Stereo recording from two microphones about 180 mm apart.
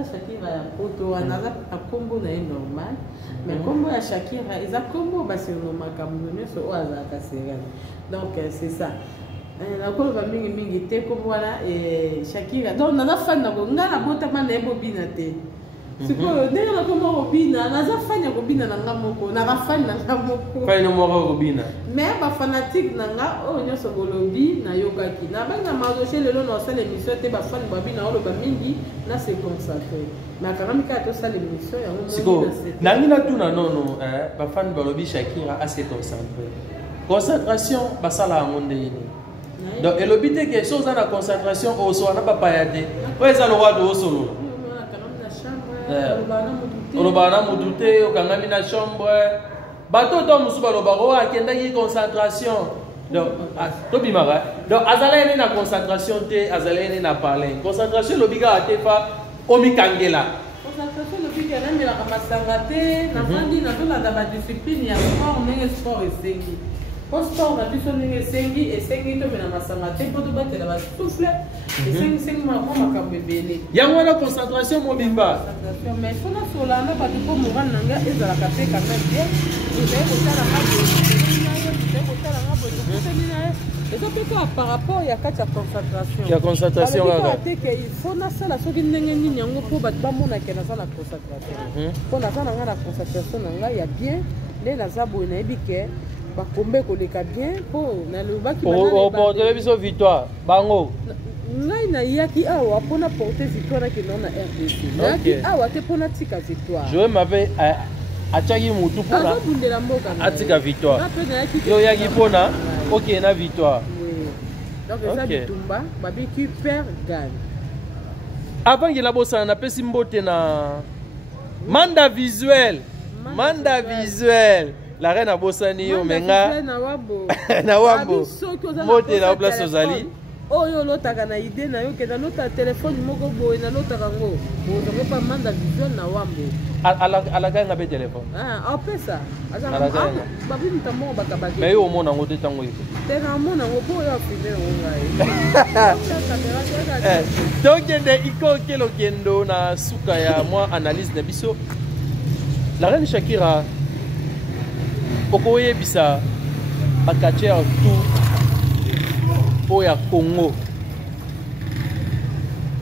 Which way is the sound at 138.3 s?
20° left (ahead or behind).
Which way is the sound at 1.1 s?
20° left (ahead or behind).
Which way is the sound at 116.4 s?
20° left (ahead or behind).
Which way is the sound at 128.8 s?
5° right (ahead or behind).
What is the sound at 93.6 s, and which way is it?
Speech, 15° left (ahead or behind).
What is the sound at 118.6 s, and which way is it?
A man's voice, 5° right (ahead or behind).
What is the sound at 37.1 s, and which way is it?
A man's voice, 5° right (ahead or behind).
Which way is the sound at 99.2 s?
5° right (ahead or behind).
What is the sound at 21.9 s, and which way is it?
A woman's voice, 20° left (ahead or behind).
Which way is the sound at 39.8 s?
Centre (ahead or behind).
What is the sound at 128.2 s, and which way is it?
Speech, 20° left (ahead or behind).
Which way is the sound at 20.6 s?
10° right (ahead or behind).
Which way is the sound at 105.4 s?
15° left (ahead or behind).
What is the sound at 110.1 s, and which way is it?
Speech, 10° right (ahead or behind).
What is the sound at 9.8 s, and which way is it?
A woman's voice, 20° left (ahead or behind).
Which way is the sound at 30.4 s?
20° left (ahead or behind).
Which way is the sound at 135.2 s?
20° left (ahead or behind).